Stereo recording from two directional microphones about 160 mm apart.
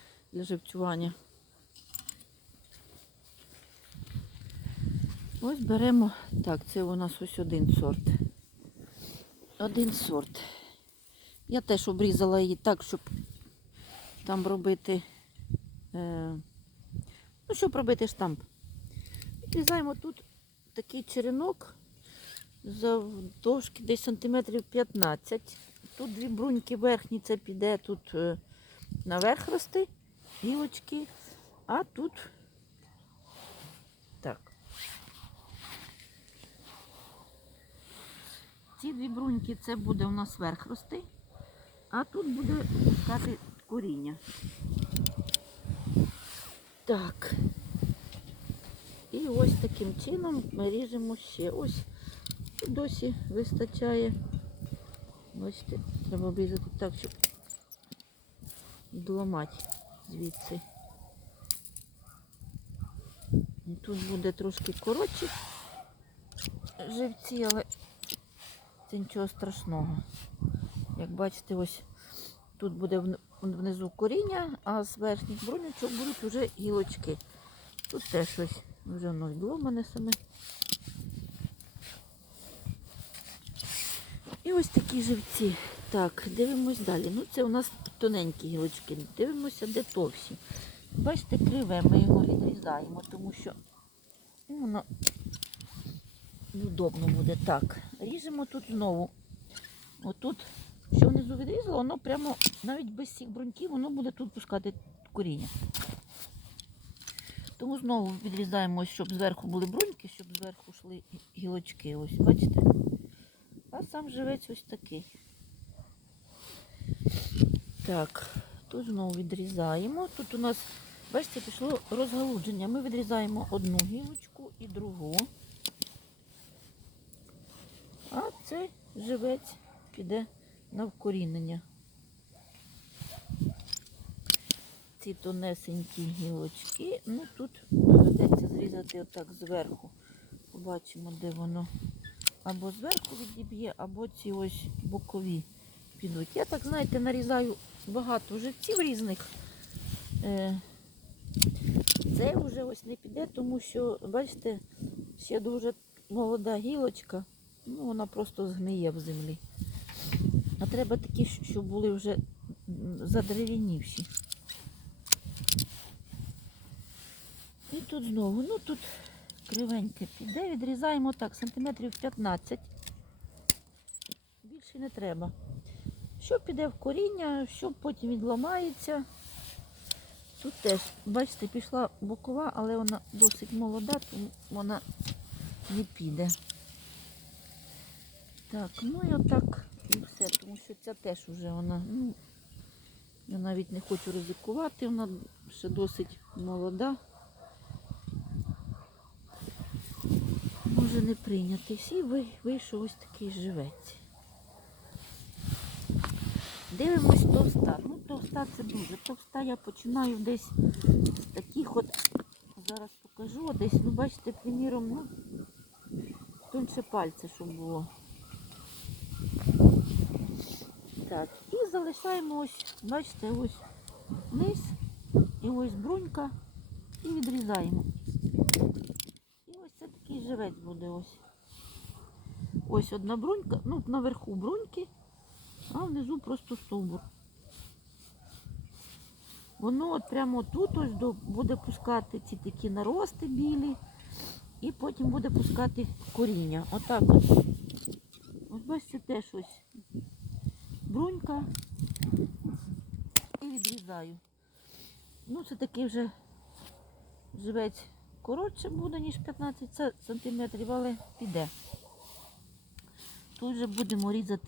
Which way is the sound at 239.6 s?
15° left (ahead or behind).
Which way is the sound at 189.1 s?
15° left (ahead or behind).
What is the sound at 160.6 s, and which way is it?
Speech, 20° left (ahead or behind).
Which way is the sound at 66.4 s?
20° left (ahead or behind).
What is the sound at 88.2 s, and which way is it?
Speech, 25° left (ahead or behind).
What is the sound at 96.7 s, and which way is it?
Speech, 25° left (ahead or behind).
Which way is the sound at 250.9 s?
10° left (ahead or behind).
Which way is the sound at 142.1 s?
30° left (ahead or behind).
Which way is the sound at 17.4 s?
25° left (ahead or behind).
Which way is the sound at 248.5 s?
10° left (ahead or behind).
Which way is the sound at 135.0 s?
15° left (ahead or behind).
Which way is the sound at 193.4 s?
15° left (ahead or behind).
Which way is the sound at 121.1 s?
5° left (ahead or behind).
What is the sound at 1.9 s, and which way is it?
Mechanisms, 60° left (ahead or behind).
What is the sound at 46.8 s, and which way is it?
Speech, 25° left (ahead or behind).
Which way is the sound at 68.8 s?
15° left (ahead or behind).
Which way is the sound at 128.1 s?
15° left (ahead or behind).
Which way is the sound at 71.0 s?
15° left (ahead or behind).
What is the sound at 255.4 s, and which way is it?
Speech, 15° left (ahead or behind).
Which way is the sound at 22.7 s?
25° left (ahead or behind).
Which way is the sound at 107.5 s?
15° left (ahead or behind).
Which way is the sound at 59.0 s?
25° left (ahead or behind).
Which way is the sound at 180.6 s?
15° left (ahead or behind).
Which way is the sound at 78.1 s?
20° left (ahead or behind).